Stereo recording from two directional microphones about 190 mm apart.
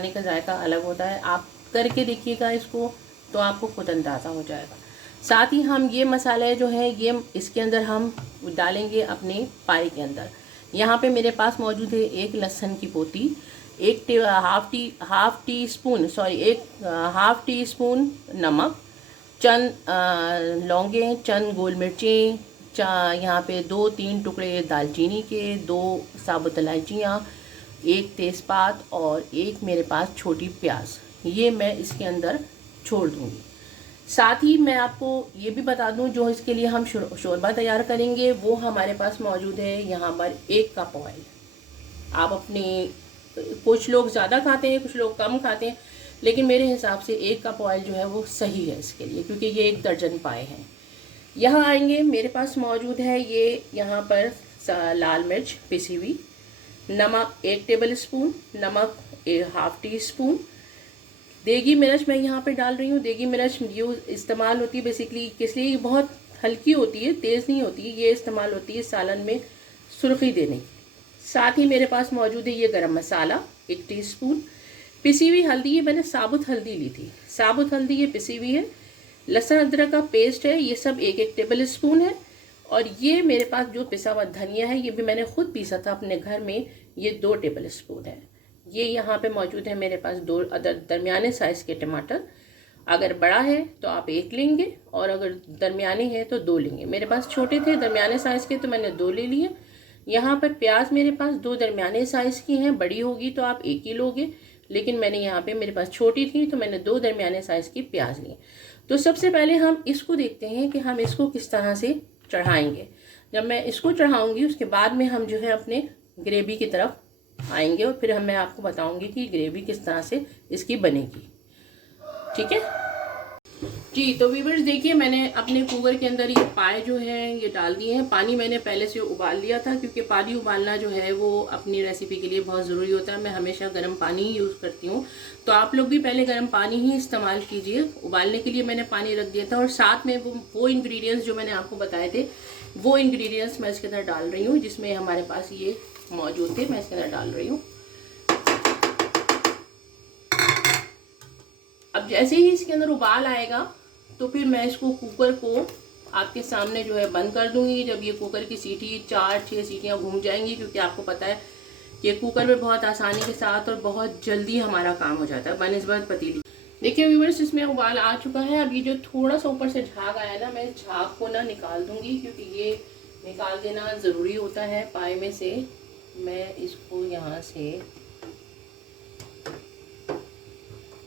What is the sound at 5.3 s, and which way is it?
A woman's voice, 15° left (ahead or behind).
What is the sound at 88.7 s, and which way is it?
Speech, 50° left (ahead or behind).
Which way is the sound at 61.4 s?
45° left (ahead or behind).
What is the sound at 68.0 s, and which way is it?
Speech, 50° left (ahead or behind).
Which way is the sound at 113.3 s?
40° left (ahead or behind).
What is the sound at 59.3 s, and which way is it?
A woman's voice, 50° left (ahead or behind).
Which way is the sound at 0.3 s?
15° left (ahead or behind).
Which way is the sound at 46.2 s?
35° left (ahead or behind).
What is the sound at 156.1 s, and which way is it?
A woman's voice, 45° left (ahead or behind).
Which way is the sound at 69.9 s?
50° left (ahead or behind).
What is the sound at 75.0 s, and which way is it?
Speech, 50° left (ahead or behind).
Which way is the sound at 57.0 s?
50° left (ahead or behind).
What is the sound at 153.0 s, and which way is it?
A woman's voice, 50° left (ahead or behind).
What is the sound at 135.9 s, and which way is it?
A woman's voice, 60° left (ahead or behind).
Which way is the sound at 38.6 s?
35° left (ahead or behind).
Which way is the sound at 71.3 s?
50° left (ahead or behind).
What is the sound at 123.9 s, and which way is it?
Speech, 30° left (ahead or behind).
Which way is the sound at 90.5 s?
50° left (ahead or behind).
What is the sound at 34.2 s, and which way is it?
Speech, 15° left (ahead or behind).